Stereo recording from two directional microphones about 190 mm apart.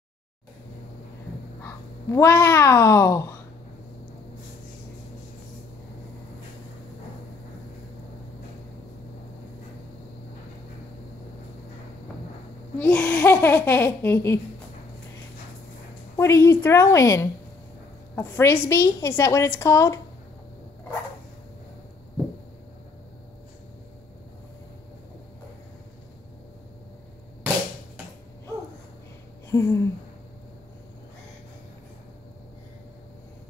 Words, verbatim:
Wow. Yay! What are you throwing? A frisbee? Is that what it's called?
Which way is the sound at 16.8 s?
15° left (ahead or behind).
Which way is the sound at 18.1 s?
10° left (ahead or behind).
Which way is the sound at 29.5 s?
15° left (ahead or behind).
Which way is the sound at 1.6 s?
15° left (ahead or behind).